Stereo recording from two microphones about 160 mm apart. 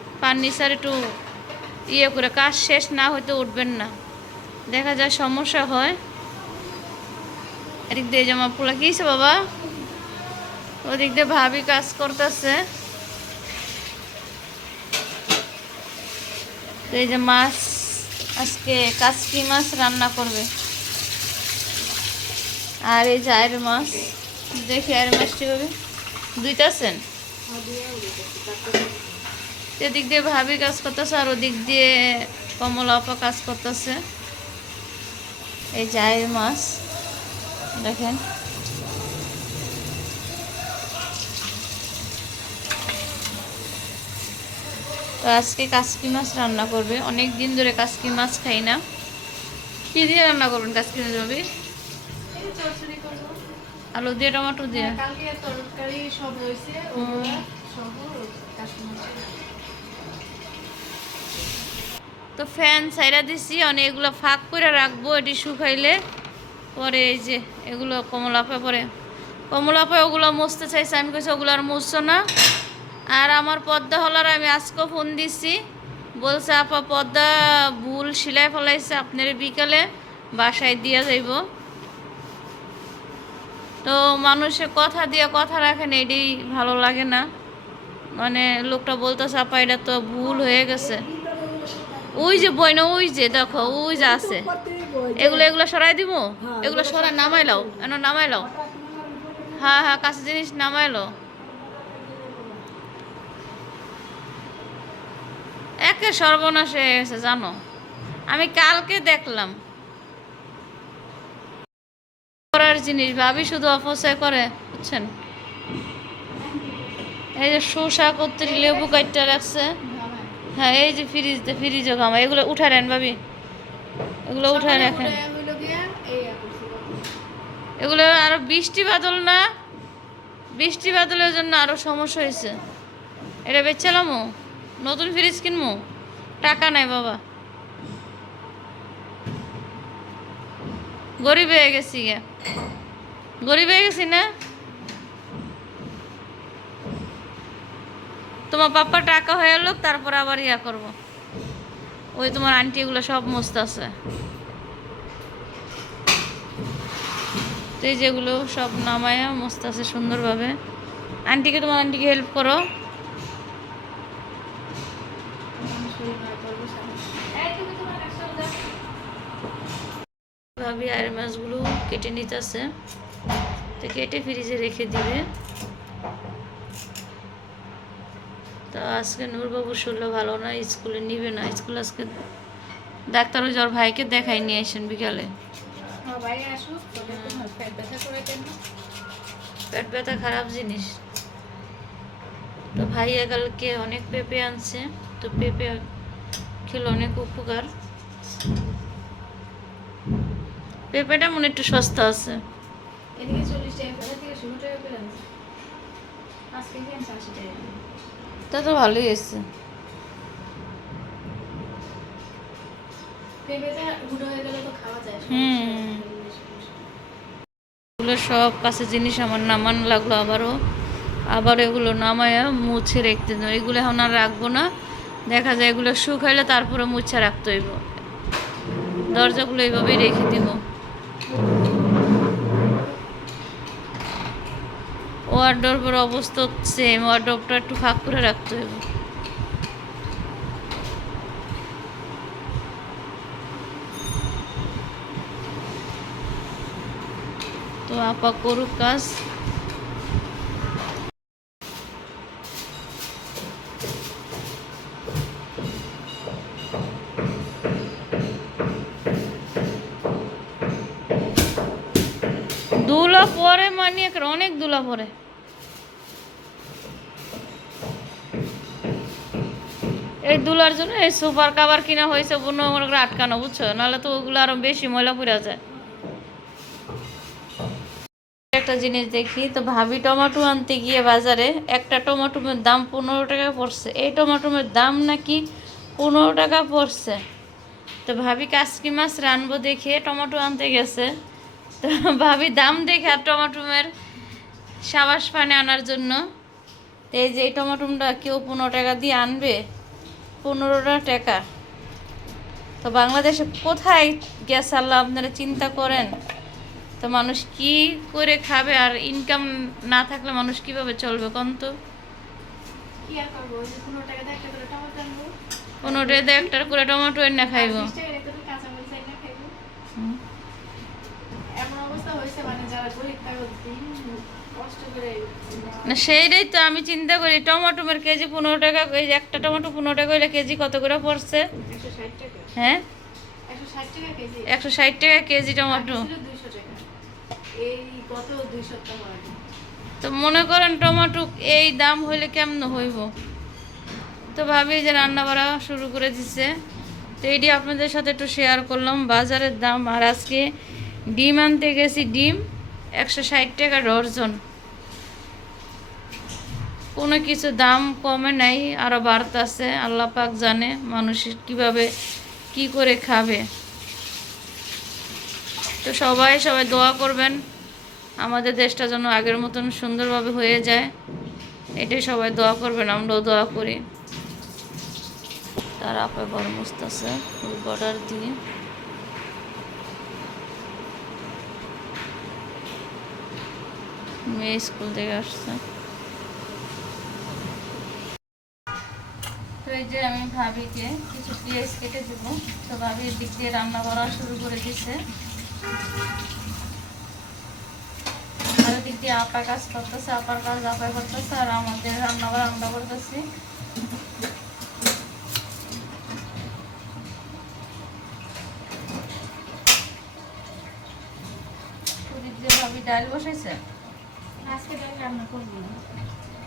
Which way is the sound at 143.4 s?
5° left (ahead or behind).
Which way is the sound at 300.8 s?
5° right (ahead or behind).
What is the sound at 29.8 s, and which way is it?
Speech, centre (ahead or behind).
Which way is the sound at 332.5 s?
5° right (ahead or behind).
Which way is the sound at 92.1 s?
Centre (ahead or behind).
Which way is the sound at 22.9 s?
5° right (ahead or behind).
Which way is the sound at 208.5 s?
10° left (ahead or behind).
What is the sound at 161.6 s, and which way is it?
A woman's voice, 30° right (ahead or behind).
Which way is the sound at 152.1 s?
15° right (ahead or behind).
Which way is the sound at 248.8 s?
5° left (ahead or behind).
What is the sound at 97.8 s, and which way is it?
A woman's voice, 5° left (ahead or behind).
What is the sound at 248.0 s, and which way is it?
Speech, 15° left (ahead or behind).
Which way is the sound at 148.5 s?
Centre (ahead or behind).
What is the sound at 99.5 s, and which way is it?
A woman's voice, 5° right (ahead or behind).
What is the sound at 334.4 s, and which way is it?
A woman's voice, centre (ahead or behind).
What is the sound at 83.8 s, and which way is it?
Speech, 5° right (ahead or behind).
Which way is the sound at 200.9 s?
5° right (ahead or behind).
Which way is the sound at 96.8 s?
35° left (ahead or behind).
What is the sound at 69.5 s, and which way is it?
Speech, 15° left (ahead or behind).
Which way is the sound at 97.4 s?
20° left (ahead or behind).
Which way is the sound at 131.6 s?
20° left (ahead or behind).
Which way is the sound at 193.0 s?
5° left (ahead or behind).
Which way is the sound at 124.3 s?
15° right (ahead or behind).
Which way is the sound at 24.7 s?
5° left (ahead or behind).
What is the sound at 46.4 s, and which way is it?
A woman's voice, 5° left (ahead or behind).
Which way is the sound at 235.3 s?
Centre (ahead or behind).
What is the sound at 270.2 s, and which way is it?
A woman's voice, 10° right (ahead or behind).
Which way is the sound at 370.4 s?
Centre (ahead or behind).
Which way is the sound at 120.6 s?
5° right (ahead or behind).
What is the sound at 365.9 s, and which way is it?
A woman's voice, centre (ahead or behind).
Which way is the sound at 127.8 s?
5° right (ahead or behind).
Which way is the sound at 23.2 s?
10° right (ahead or behind).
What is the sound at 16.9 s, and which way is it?
Speech, 10° right (ahead or behind).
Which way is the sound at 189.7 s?
Centre (ahead or behind).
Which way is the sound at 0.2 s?
Centre (ahead or behind).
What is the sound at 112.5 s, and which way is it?
A woman's voice, centre (ahead or behind).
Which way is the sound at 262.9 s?
15° right (ahead or behind).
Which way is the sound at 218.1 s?
Centre (ahead or behind).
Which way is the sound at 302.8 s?
5° right (ahead or behind).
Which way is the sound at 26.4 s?
Centre (ahead or behind).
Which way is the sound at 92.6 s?
Centre (ahead or behind).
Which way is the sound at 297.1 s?
15° right (ahead or behind).